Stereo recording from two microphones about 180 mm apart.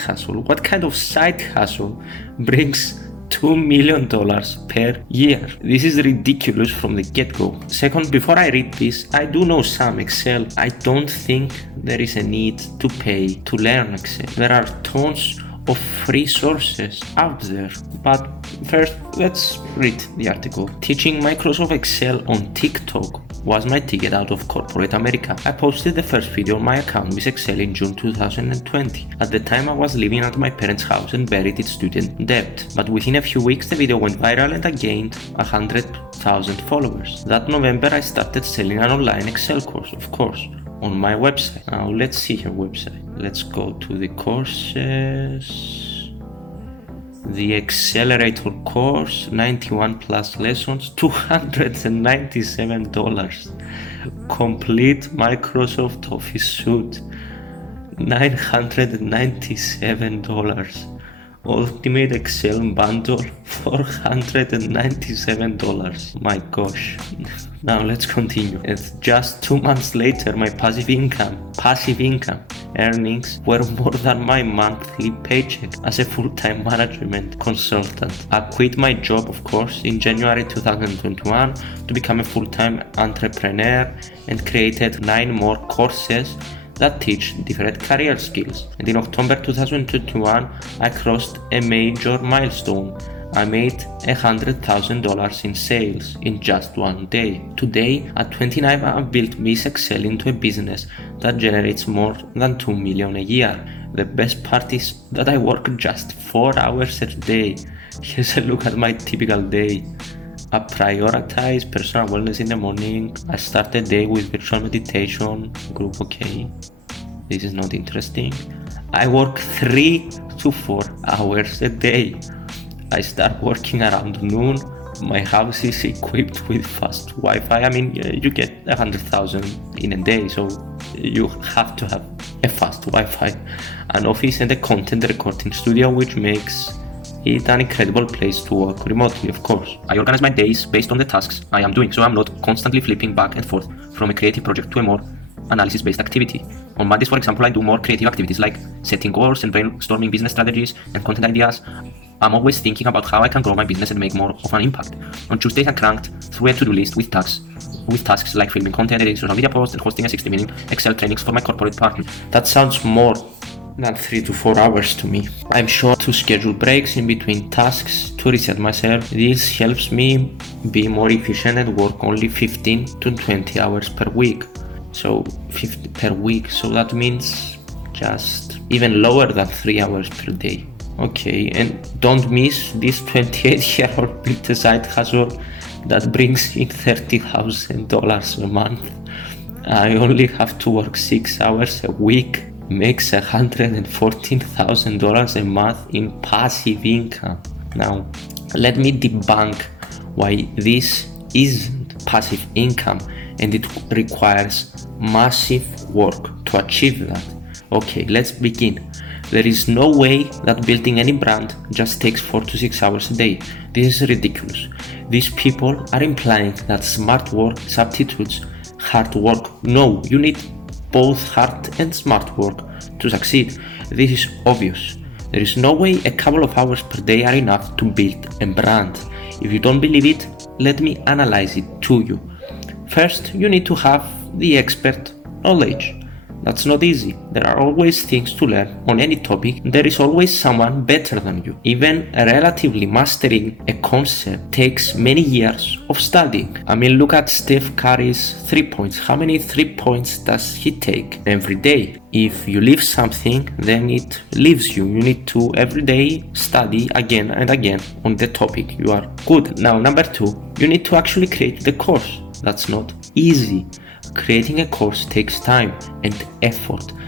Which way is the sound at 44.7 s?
50° left (ahead or behind).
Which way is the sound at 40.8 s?
45° left (ahead or behind).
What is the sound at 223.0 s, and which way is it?
Speech, 40° left (ahead or behind).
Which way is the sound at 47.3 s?
50° left (ahead or behind).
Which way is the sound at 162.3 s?
45° left (ahead or behind).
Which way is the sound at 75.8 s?
50° left (ahead or behind).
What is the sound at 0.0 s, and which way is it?
Speech, 55° left (ahead or behind).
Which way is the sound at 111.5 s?
50° left (ahead or behind).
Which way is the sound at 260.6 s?
45° left (ahead or behind).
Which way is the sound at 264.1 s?
45° left (ahead or behind).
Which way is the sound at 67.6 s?
45° left (ahead or behind).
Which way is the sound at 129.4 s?
Centre (ahead or behind).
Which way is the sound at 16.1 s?
50° left (ahead or behind).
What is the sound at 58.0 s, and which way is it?
Speech, 50° left (ahead or behind).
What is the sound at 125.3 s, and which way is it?
Speech, 50° left (ahead or behind).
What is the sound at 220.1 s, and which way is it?
Speech, 50° left (ahead or behind).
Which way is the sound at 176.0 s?
50° left (ahead or behind).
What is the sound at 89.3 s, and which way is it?
Speech, 45° left (ahead or behind).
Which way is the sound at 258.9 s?
50° left (ahead or behind).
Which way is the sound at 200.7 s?
40° left (ahead or behind).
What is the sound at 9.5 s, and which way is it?
Speech, 50° left (ahead or behind).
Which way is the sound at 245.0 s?
45° left (ahead or behind).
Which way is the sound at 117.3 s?
45° left (ahead or behind).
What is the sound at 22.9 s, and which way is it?
Speech, 50° left (ahead or behind).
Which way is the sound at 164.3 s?
65° left (ahead or behind).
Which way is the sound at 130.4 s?
50° left (ahead or behind).